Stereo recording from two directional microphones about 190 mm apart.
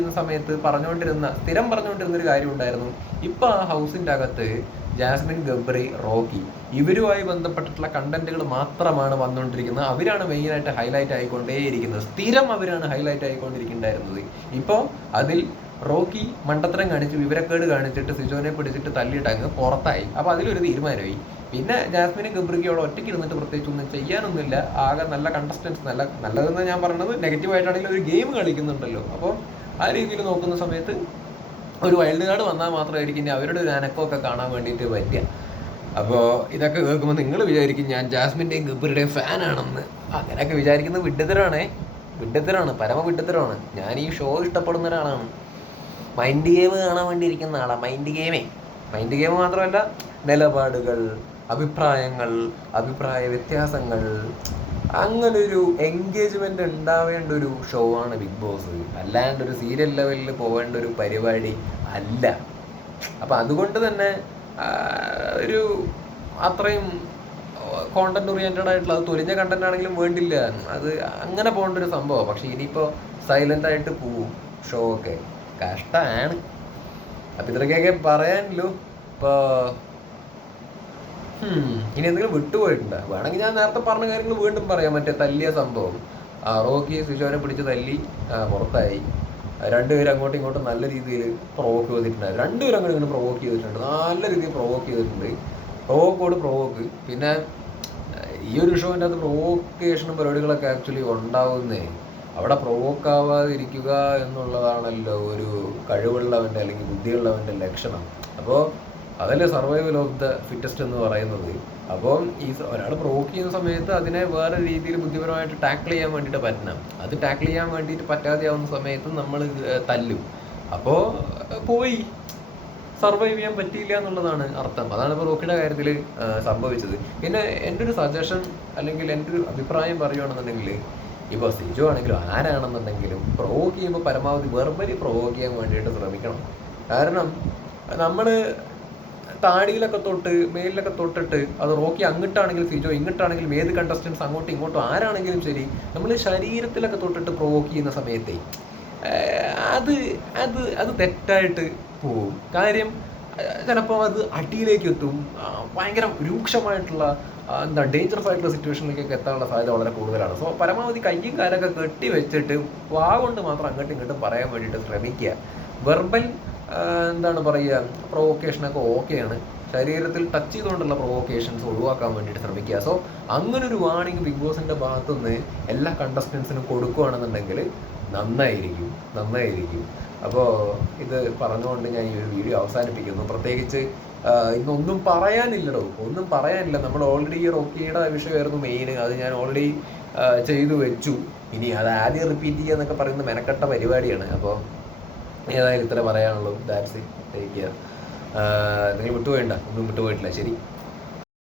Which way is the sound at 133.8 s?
15° right (ahead or behind).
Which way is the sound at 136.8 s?
15° right (ahead or behind).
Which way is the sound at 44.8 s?
5° right (ahead or behind).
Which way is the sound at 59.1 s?
10° right (ahead or behind).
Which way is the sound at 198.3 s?
10° right (ahead or behind).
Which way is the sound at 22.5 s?
10° right (ahead or behind).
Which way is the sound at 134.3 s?
10° right (ahead or behind).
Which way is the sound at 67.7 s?
10° right (ahead or behind).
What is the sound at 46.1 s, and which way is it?
Speech, 10° right (ahead or behind).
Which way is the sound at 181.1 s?
15° right (ahead or behind).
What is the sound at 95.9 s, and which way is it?
Speech, 10° right (ahead or behind).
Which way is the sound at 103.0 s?
10° right (ahead or behind).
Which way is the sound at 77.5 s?
10° right (ahead or behind).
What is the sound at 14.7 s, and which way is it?
Speech, 10° right (ahead or behind).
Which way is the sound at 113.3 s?
5° right (ahead or behind).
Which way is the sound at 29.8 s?
10° right (ahead or behind).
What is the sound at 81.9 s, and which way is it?
A man's voice, 15° right (ahead or behind).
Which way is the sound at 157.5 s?
10° right (ahead or behind).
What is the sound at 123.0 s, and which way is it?
A man's voice, 10° right (ahead or behind).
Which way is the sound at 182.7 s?
10° right (ahead or behind).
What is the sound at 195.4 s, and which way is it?
Speech, 10° right (ahead or behind).